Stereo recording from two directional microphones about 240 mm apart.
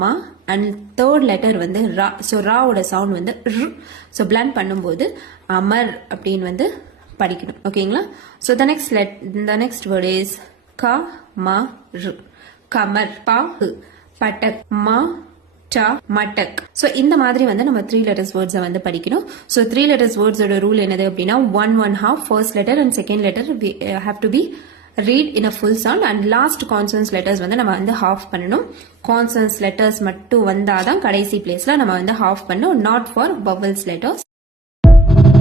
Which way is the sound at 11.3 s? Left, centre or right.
Right.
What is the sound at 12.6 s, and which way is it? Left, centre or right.
A woman's voice, right.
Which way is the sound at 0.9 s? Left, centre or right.
Right.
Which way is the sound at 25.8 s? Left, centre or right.
Right.